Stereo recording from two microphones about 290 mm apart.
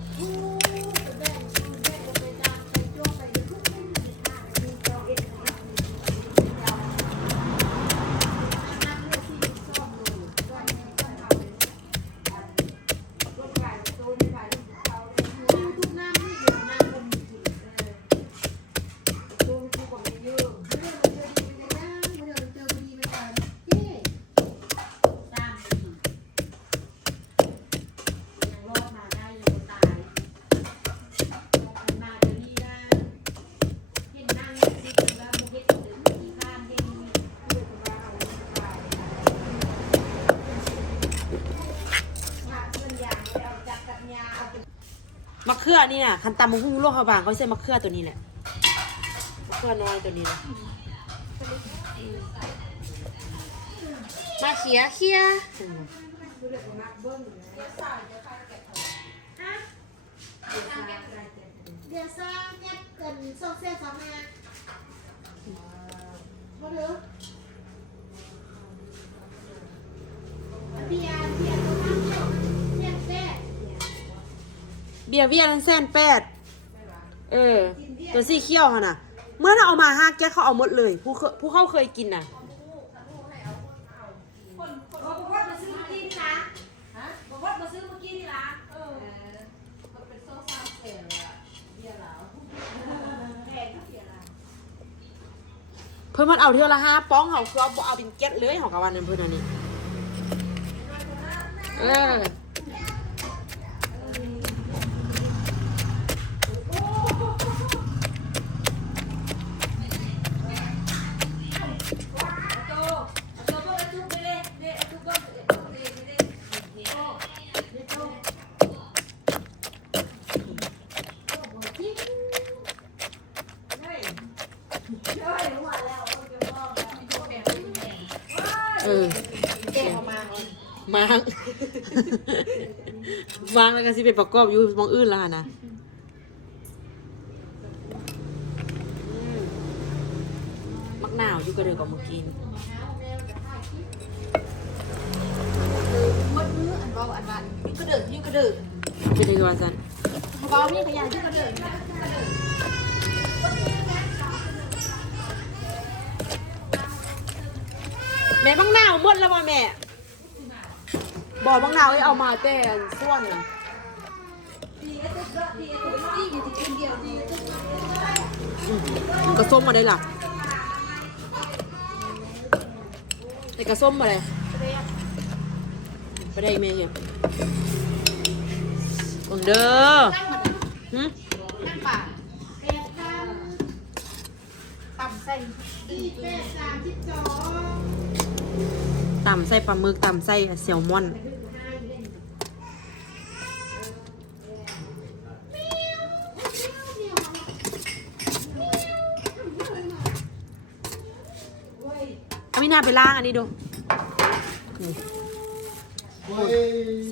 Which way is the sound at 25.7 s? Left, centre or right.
Centre.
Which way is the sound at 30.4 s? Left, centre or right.
Centre.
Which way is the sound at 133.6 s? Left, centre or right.
Left.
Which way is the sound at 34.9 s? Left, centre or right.
Centre.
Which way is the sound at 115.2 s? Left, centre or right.
Centre.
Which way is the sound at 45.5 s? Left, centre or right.
Centre.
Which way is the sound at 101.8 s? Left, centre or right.
Centre.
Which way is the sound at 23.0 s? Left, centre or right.
Centre.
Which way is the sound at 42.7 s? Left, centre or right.
Centre.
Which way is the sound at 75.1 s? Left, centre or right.
Centre.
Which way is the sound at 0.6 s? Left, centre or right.
Centre.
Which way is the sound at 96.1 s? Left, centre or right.
Centre.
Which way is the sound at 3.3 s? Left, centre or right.
Centre.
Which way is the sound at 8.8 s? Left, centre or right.
Centre.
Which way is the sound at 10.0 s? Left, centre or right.
Centre.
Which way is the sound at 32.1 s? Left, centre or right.
Centre.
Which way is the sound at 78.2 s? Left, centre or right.
Centre.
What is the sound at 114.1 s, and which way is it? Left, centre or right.
Clapping, centre.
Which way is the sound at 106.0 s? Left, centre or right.
Centre.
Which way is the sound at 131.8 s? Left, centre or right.
Centre.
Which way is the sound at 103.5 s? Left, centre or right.
Centre.